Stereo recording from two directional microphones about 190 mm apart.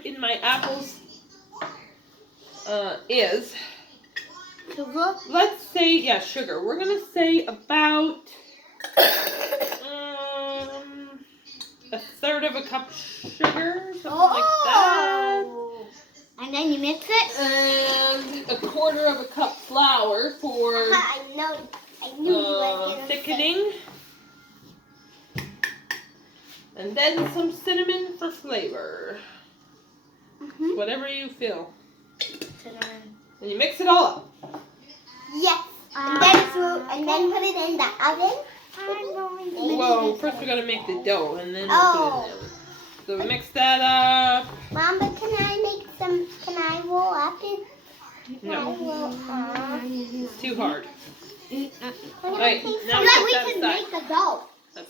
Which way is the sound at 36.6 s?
15° right (ahead or behind).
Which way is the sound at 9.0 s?
15° right (ahead or behind).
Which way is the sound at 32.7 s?
Centre (ahead or behind).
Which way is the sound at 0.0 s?
10° left (ahead or behind).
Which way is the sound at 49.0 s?
15° right (ahead or behind).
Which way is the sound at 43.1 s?
5° left (ahead or behind).